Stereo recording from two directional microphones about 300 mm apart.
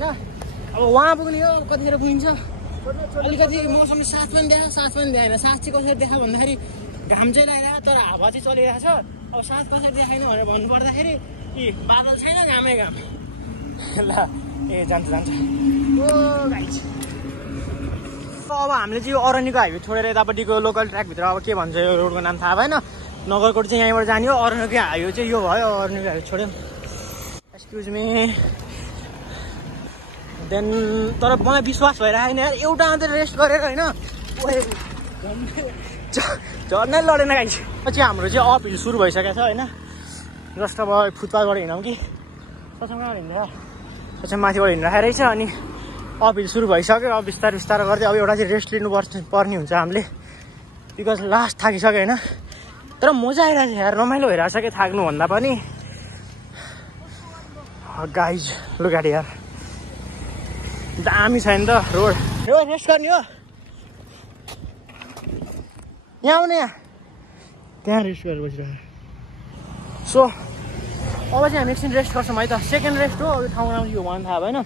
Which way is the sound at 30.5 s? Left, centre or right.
Centre.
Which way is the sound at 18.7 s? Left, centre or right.
Centre.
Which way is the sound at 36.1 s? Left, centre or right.
Centre.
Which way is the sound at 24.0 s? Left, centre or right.
Centre.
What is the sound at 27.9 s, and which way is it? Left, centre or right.
Speech, centre.